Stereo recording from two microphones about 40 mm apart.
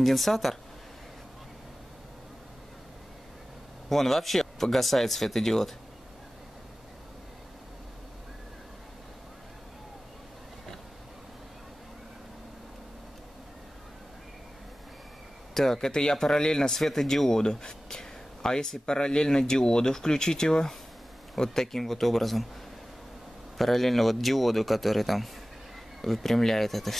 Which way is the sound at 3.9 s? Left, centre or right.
Centre.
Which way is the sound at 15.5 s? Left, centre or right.
Centre.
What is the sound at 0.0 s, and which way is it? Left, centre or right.
Speech, centre.